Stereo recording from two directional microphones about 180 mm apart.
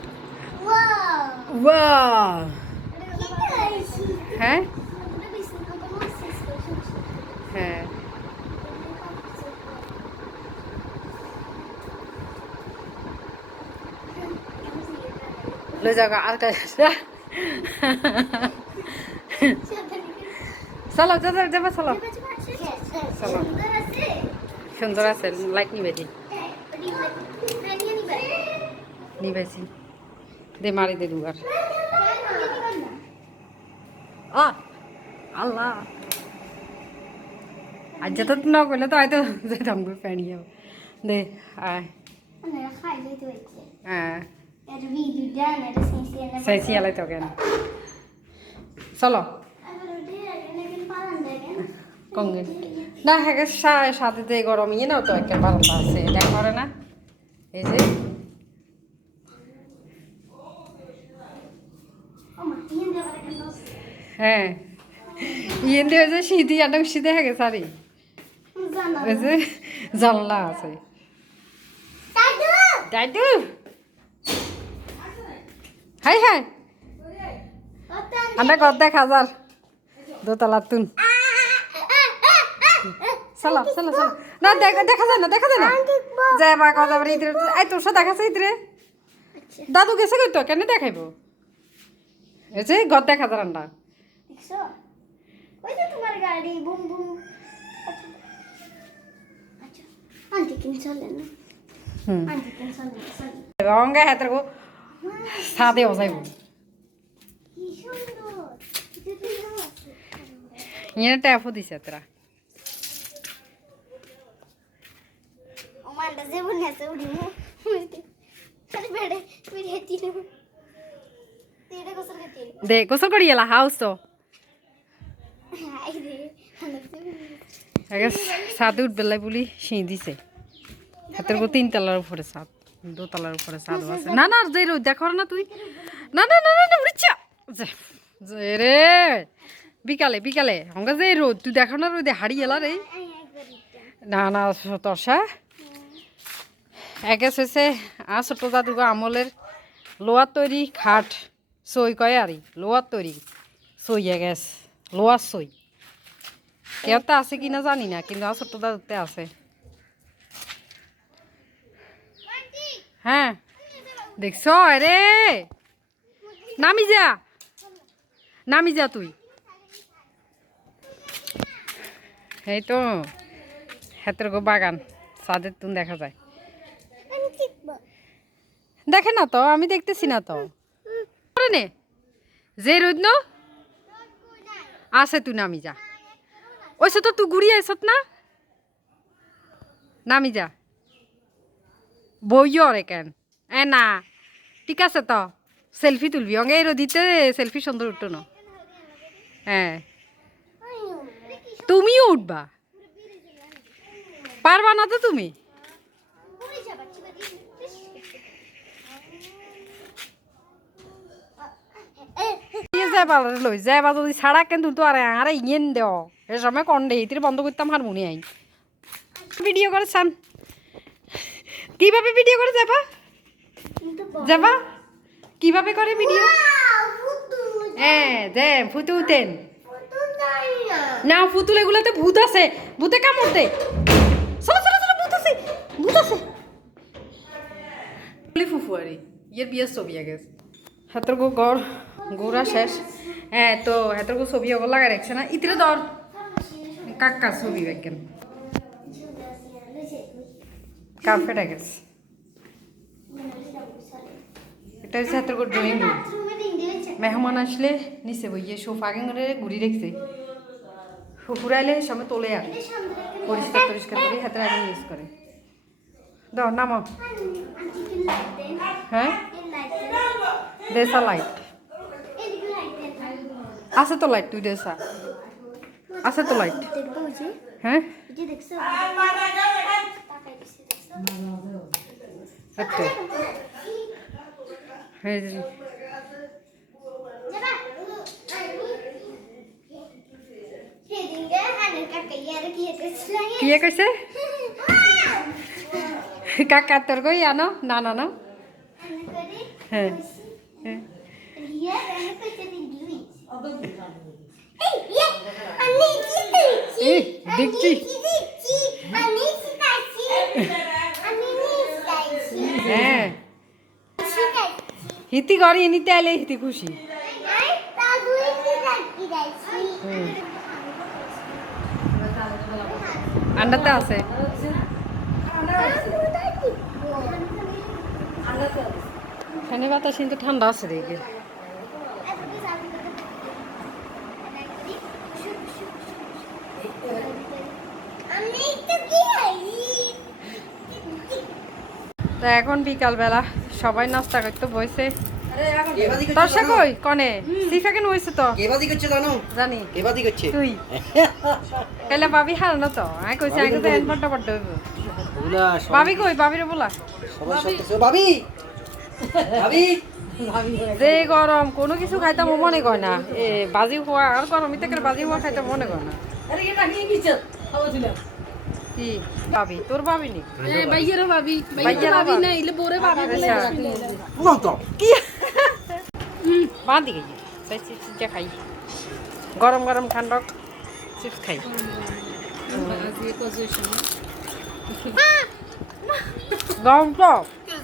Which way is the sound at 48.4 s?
20° right (ahead or behind).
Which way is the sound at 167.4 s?
15° right (ahead or behind).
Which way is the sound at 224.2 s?
5° right (ahead or behind).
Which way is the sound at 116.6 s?
10° right (ahead or behind).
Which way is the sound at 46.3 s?
10° right (ahead or behind).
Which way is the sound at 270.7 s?
10° right (ahead or behind).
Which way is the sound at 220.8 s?
5° right (ahead or behind).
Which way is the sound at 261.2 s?
5° right (ahead or behind).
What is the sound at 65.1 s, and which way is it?
A woman's voice, 10° right (ahead or behind).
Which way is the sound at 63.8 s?
10° right (ahead or behind).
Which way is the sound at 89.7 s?
20° right (ahead or behind).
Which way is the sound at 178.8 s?
15° right (ahead or behind).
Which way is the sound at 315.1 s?
5° right (ahead or behind).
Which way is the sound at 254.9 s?
Centre (ahead or behind).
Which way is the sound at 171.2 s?
5° right (ahead or behind).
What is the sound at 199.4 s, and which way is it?
Speech, 5° right (ahead or behind).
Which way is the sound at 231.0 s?
10° right (ahead or behind).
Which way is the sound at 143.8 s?
Centre (ahead or behind).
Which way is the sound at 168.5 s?
10° right (ahead or behind).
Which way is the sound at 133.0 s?
15° right (ahead or behind).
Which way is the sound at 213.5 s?
10° right (ahead or behind).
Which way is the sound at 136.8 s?
5° right (ahead or behind).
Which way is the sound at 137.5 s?
10° right (ahead or behind).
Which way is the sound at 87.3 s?
15° right (ahead or behind).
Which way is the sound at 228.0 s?
5° right (ahead or behind).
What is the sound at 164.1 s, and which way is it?
Speech, 10° right (ahead or behind).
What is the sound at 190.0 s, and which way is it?
Speech, 5° right (ahead or behind).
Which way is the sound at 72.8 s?
5° right (ahead or behind).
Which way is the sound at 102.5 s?
10° right (ahead or behind).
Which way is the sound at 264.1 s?
10° right (ahead or behind).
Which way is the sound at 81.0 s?
65° right (ahead or behind).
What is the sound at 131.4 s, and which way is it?
A woman's voice, 10° right (ahead or behind).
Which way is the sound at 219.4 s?
Centre (ahead or behind).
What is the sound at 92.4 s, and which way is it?
A woman's voice, 15° right (ahead or behind).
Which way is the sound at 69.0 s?
5° right (ahead or behind).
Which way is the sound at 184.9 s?
5° right (ahead or behind).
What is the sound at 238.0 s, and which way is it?
A woman's voice, 5° right (ahead or behind).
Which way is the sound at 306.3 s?
Centre (ahead or behind).